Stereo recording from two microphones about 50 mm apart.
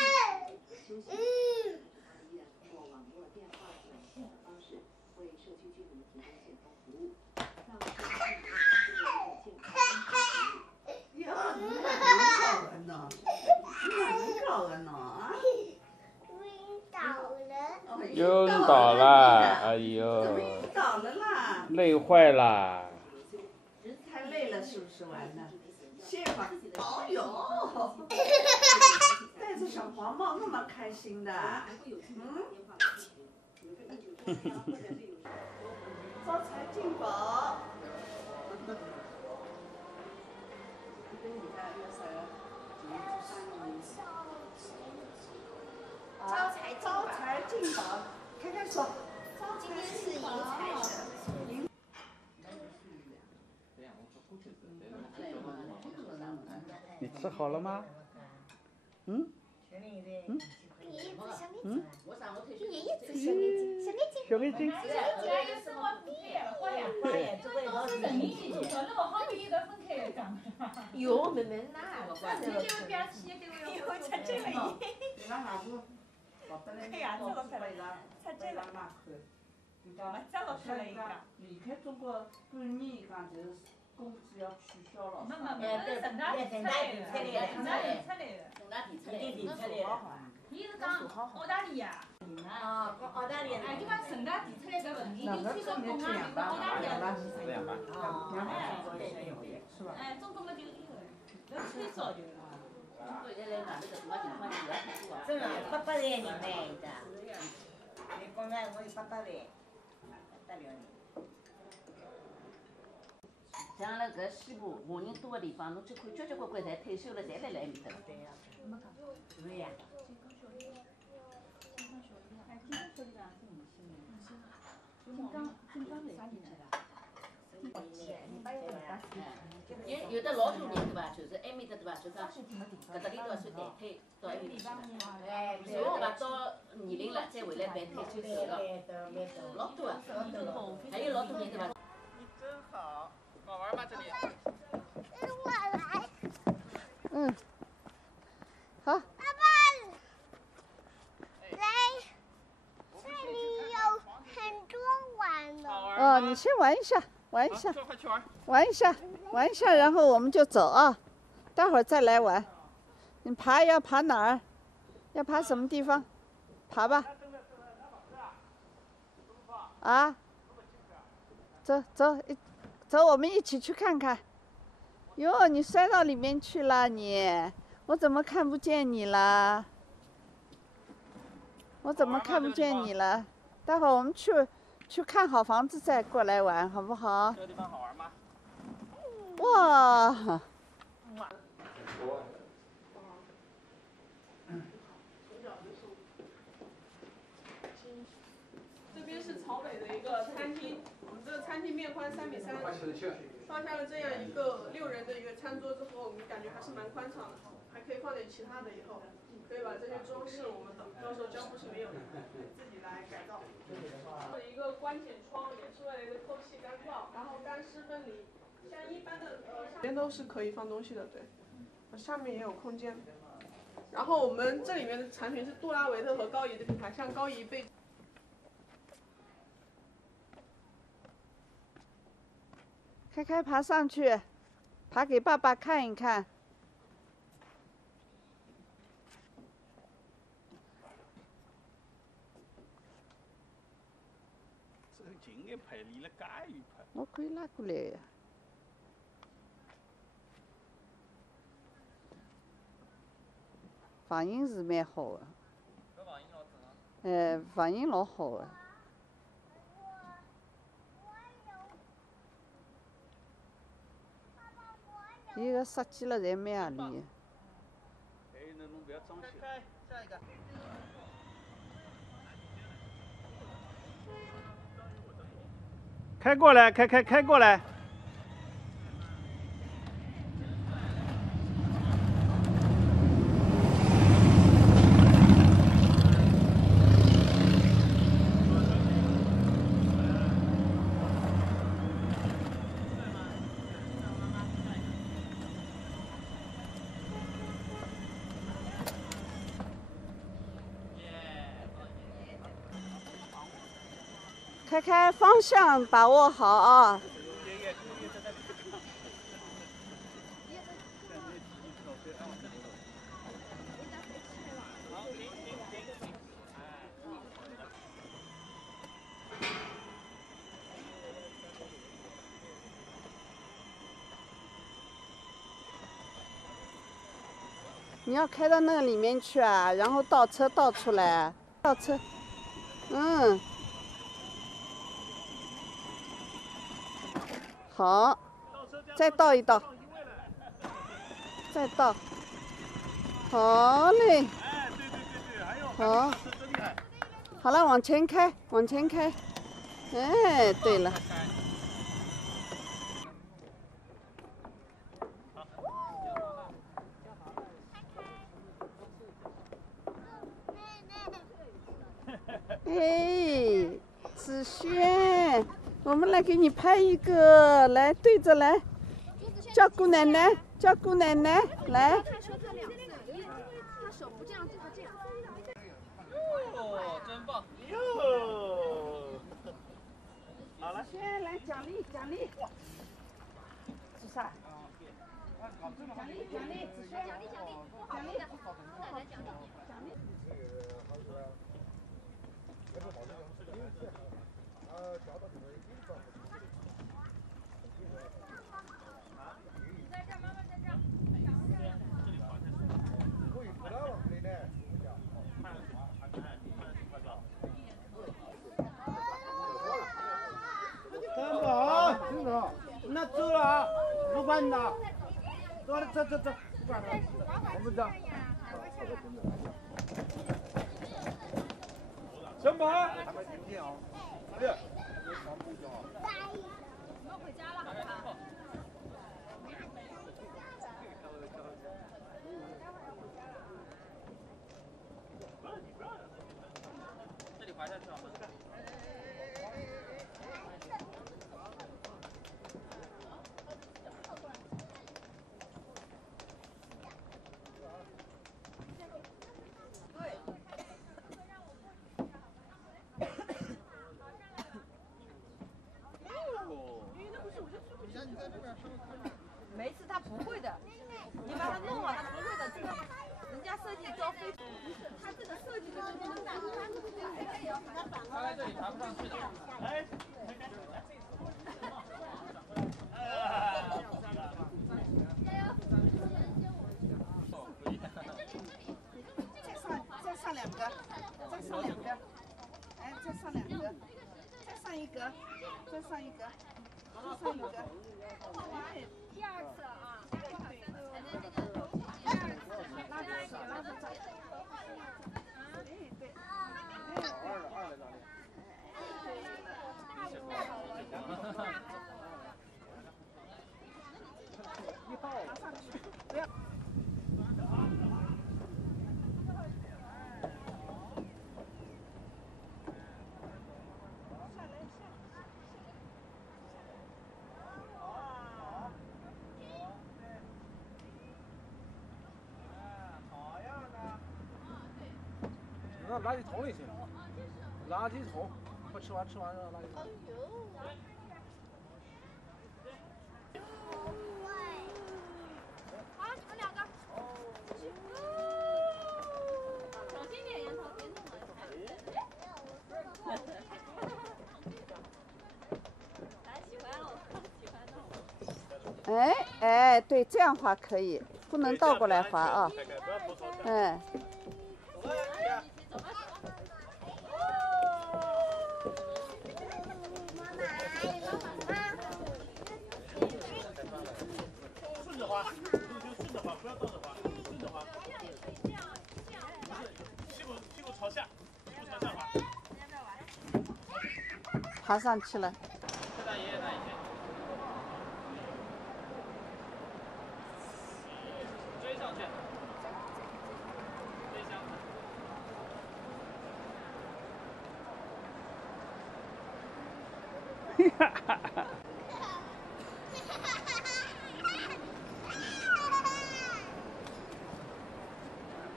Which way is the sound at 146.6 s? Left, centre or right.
Centre.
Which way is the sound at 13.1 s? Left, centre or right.
Centre.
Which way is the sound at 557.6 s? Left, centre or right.
Centre.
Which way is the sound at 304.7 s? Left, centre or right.
Centre.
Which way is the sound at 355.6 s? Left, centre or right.
Left.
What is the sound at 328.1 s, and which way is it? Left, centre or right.
Speech, centre.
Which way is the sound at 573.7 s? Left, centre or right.
Left.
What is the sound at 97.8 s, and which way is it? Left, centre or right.
A woman's voice, centre.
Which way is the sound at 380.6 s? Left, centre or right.
Centre.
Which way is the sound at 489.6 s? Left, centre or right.
Right.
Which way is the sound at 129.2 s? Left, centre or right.
Centre.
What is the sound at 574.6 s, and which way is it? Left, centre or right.
Bird, centre.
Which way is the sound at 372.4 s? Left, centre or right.
Left.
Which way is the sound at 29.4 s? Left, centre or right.
Centre.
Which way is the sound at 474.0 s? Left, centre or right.
Centre.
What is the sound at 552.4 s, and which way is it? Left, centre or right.
Speech, centre.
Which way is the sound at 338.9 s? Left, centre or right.
Centre.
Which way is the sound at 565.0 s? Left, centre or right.
Left.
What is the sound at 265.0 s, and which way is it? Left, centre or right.
A child's voice, centre.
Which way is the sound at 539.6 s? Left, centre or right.
Centre.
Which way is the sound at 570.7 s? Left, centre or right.
Left.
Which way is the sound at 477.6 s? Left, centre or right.
Centre.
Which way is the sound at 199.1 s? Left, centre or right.
Centre.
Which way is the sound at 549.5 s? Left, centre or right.
Centre.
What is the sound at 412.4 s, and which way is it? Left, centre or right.
Chatter, left.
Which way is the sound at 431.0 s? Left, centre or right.
Centre.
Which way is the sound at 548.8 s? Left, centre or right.
Centre.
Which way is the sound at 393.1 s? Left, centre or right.
Centre.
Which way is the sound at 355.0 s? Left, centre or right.
Left.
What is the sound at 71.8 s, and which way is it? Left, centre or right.
A woman's voice, centre.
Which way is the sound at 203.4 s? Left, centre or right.
Centre.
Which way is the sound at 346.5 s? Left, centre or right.
Right.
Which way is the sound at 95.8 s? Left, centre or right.
Centre.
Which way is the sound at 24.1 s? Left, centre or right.
Centre.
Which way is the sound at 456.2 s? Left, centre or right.
Centre.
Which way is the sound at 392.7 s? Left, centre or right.
Centre.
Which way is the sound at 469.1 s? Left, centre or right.
Left.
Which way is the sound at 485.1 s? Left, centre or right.
Centre.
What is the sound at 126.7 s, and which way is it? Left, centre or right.
Dishes, centre.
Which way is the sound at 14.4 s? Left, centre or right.
Centre.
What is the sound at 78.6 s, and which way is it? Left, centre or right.
A woman's voice, centre.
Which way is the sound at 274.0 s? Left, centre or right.
Centre.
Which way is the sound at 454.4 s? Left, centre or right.
Centre.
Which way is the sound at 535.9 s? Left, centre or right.
Centre.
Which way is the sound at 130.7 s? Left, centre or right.
Centre.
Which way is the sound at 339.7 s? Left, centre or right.
Right.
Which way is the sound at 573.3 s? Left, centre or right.
Centre.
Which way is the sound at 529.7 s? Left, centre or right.
Centre.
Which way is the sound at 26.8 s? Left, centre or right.
Centre.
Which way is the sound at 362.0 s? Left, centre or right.
Left.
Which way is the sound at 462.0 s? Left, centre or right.
Centre.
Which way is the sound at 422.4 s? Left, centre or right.
Right.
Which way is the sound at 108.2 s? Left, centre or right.
Centre.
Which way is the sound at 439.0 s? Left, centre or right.
Right.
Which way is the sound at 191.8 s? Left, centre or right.
Centre.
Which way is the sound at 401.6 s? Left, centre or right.
Centre.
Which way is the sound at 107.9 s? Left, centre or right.
Centre.